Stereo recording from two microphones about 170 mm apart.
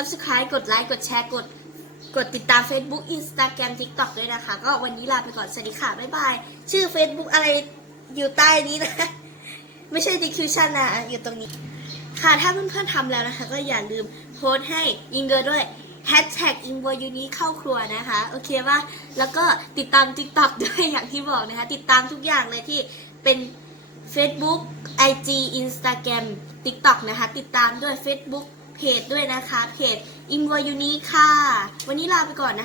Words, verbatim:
ซับสไครบ์ กดไลค์กดแชร์กดกดติดตาม Facebook Instagram TikTok ด้วยนะคะก็วันนี้ลาไปก่อนสวัสดีค่ะบ๊ายบายชื่อ Facebook อะไรอยู่ใต้นี้นะไม่ใช่ description นะอยู่ตรงนี้ค่ะถ้าเพื่อนๆทำแล้วนะคะก็อย่าลืมโพสต์ให้อิงเกอร์ด้วย แฮชแท็ก อิงบัวยูนิเข้าครัวนะคะโอเคป่ะแล้วก็ติดตาม TikTok ด้วยอย่างที่บอกนะคะติดตามทุกอย่างเลยที่เป็น Facebook ไอ จี Instagram TikTok นะคะติดตามด้วย Facebook เพจด้วยนะคะเพจอิงบัวยูนิค่ะวันนี้ลาไปก่อนนะคะ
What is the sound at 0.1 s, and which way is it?
A woman's voice, 15° left (ahead or behind).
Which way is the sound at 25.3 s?
20° left (ahead or behind).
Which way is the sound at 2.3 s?
15° left (ahead or behind).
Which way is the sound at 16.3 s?
15° left (ahead or behind).